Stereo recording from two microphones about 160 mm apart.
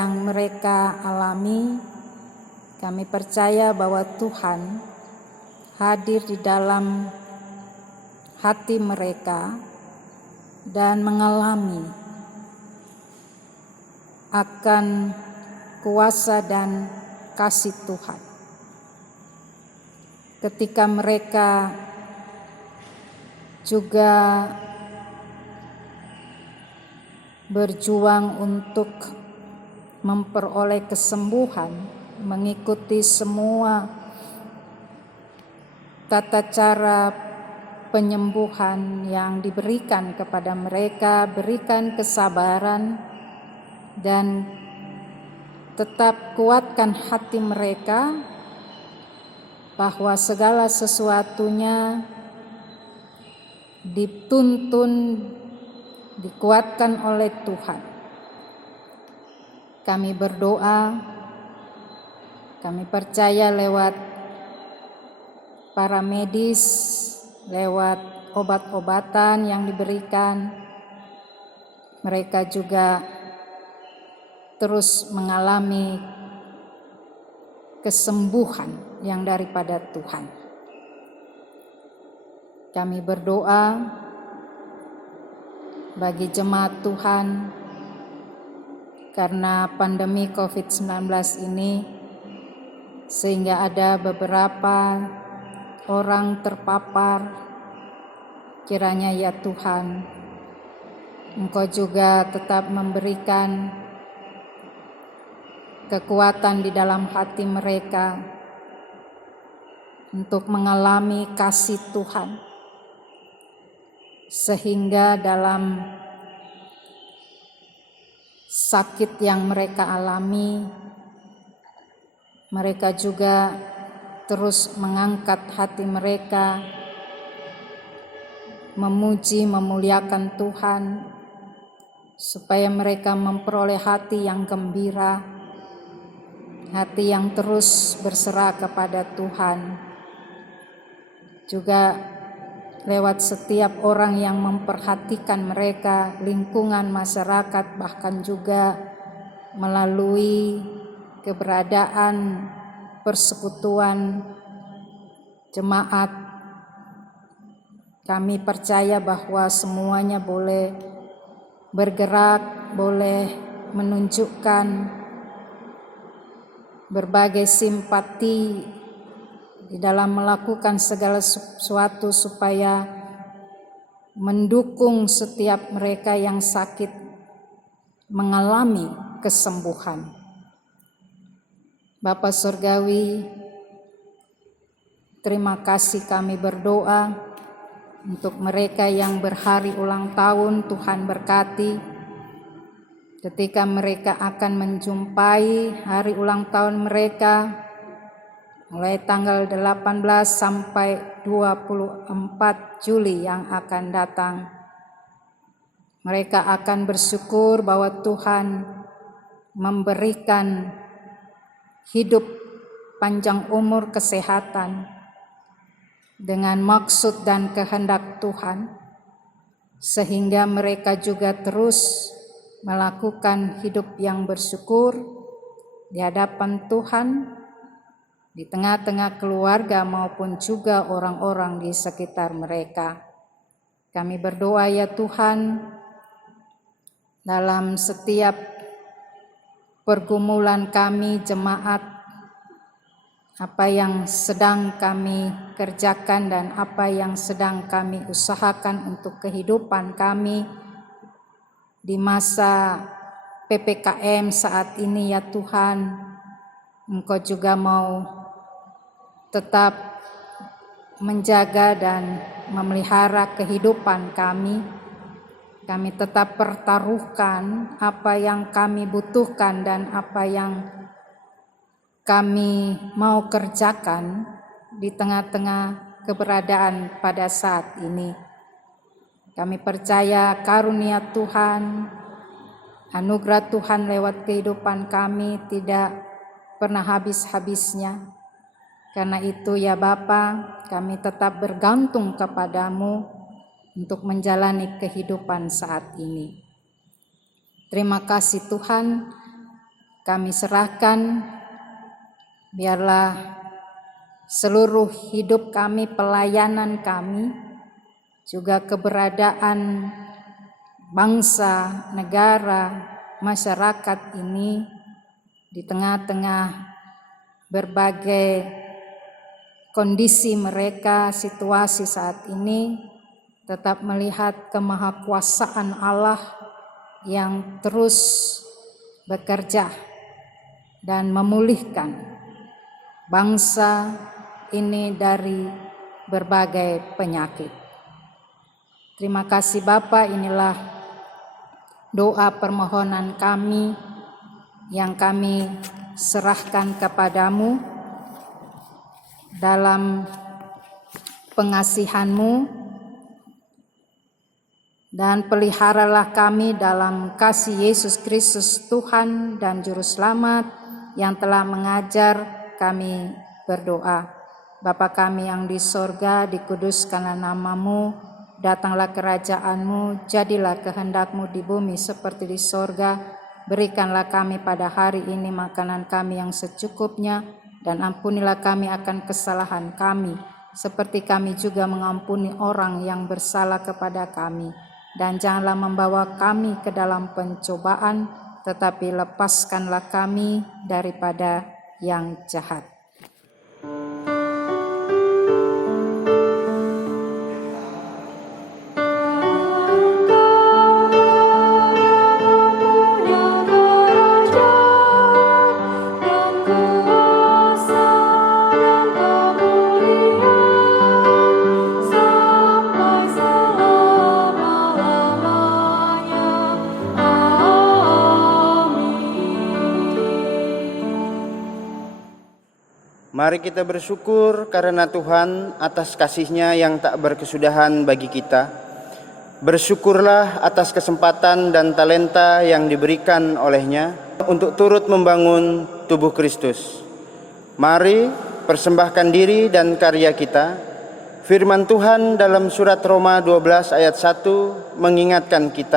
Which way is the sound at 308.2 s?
25° left (ahead or behind).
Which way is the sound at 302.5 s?
25° left (ahead or behind).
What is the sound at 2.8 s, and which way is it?
A woman's voice, 25° left (ahead or behind).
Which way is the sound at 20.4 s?
25° left (ahead or behind).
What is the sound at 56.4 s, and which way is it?
Mantra, 25° left (ahead or behind).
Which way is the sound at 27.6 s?
25° left (ahead or behind).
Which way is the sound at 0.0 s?
25° left (ahead or behind).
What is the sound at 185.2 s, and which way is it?
A woman's voice, 25° left (ahead or behind).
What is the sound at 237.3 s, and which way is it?
A woman's voice, 25° left (ahead or behind).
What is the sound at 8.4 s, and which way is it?
A woman's voice, 25° left (ahead or behind).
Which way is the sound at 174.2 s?
25° left (ahead or behind).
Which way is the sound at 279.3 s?
25° left (ahead or behind).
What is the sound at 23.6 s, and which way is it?
A woman's voice, 25° left (ahead or behind).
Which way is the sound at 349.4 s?
25° left (ahead or behind).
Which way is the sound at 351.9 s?
20° left (ahead or behind).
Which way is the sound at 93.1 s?
25° left (ahead or behind).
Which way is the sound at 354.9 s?
20° left (ahead or behind).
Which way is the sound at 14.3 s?
25° left (ahead or behind).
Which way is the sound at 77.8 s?
25° left (ahead or behind).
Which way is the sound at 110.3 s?
25° left (ahead or behind).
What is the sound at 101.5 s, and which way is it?
A woman's voice, 25° left (ahead or behind).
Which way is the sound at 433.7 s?
Centre (ahead or behind).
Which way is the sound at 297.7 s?
20° left (ahead or behind).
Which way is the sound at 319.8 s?
20° left (ahead or behind).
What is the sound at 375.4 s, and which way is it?
A woman's voice, 20° left (ahead or behind).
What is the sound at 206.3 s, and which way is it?
A woman's voice, 25° left (ahead or behind).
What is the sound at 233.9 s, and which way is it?
A woman's voice, 20° left (ahead or behind).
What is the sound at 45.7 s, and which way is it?
A woman's voice, 25° left (ahead or behind).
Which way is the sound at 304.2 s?
25° left (ahead or behind).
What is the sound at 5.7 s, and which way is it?
A woman's voice, 25° left (ahead or behind).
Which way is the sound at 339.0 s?
25° left (ahead or behind).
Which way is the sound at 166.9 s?
25° left (ahead or behind).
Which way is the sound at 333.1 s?
25° left (ahead or behind).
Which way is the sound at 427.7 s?
40° left (ahead or behind).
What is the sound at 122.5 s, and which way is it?
A woman's voice, 25° left (ahead or behind).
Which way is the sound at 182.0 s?
25° left (ahead or behind).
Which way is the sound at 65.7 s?
25° left (ahead or behind).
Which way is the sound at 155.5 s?
25° left (ahead or behind).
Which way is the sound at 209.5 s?
20° left (ahead or behind).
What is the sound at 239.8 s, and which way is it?
A woman's voice, 25° left (ahead or behind).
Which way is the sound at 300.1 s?
25° left (ahead or behind).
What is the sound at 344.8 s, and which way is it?
A woman's voice, 25° left (ahead or behind).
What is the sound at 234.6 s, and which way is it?
A woman's voice, 25° left (ahead or behind).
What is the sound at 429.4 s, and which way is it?
A man's voice, 45° left (ahead or behind).